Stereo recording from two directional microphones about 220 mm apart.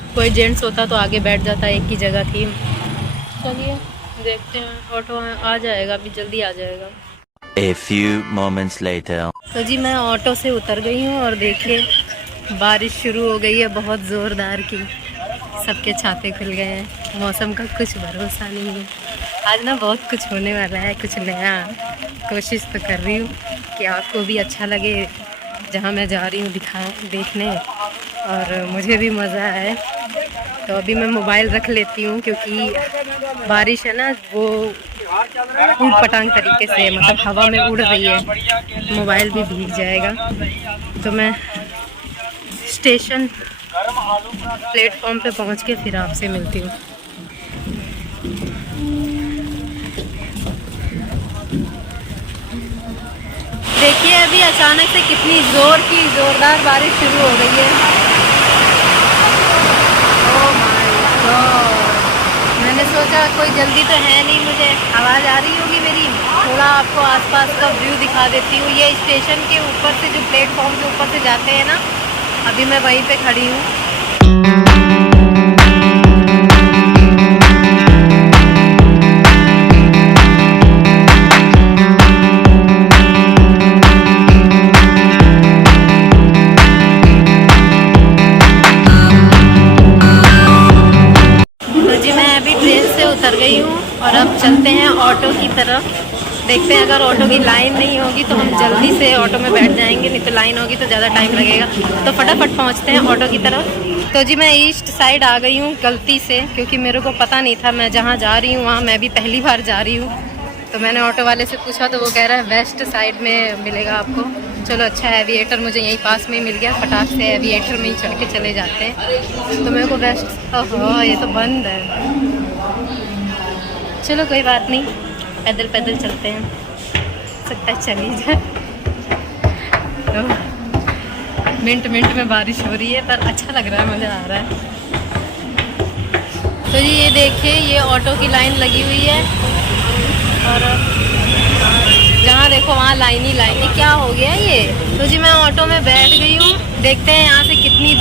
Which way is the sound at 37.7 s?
10° left (ahead or behind).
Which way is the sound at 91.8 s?
10° left (ahead or behind).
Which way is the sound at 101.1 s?
5° left (ahead or behind).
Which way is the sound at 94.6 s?
10° left (ahead or behind).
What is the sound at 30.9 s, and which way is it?
Speech, 10° left (ahead or behind).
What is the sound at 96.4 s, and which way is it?
Speech, 10° left (ahead or behind).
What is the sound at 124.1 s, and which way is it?
Speech, 5° left (ahead or behind).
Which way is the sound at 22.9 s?
5° left (ahead or behind).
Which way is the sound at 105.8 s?
5° left (ahead or behind).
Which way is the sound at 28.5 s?
5° left (ahead or behind).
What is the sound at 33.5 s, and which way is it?
Speech, 5° left (ahead or behind).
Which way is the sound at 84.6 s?
Centre (ahead or behind).